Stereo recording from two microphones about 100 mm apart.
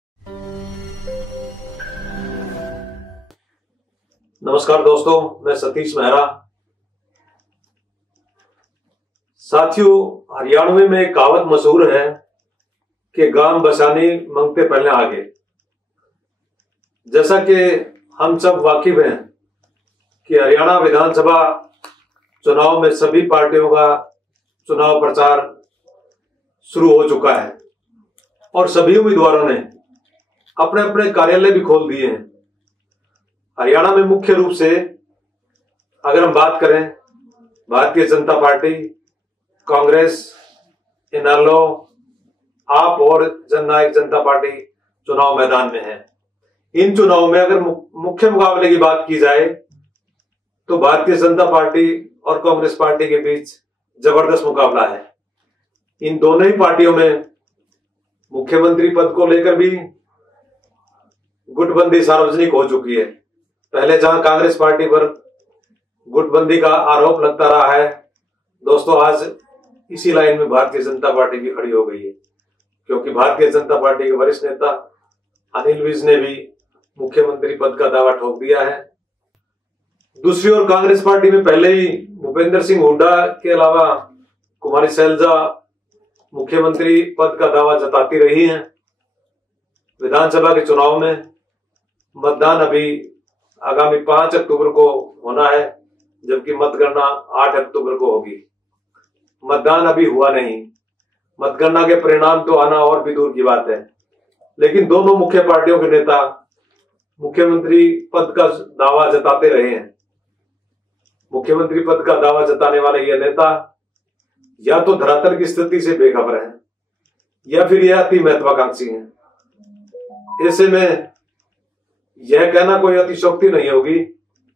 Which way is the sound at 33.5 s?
10° right (ahead or behind).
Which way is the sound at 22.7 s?
5° left (ahead or behind).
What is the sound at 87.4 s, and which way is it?
A man's voice, 5° left (ahead or behind).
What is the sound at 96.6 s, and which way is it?
A man's voice, 5° right (ahead or behind).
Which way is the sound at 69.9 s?
Centre (ahead or behind).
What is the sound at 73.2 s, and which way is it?
A man's voice, centre (ahead or behind).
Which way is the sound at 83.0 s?
Centre (ahead or behind).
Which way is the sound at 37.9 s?
Centre (ahead or behind).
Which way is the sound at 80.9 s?
Centre (ahead or behind).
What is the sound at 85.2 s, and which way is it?
A man's voice, 5° right (ahead or behind).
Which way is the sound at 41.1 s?
5° right (ahead or behind).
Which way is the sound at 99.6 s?
Centre (ahead or behind).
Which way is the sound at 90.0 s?
Centre (ahead or behind).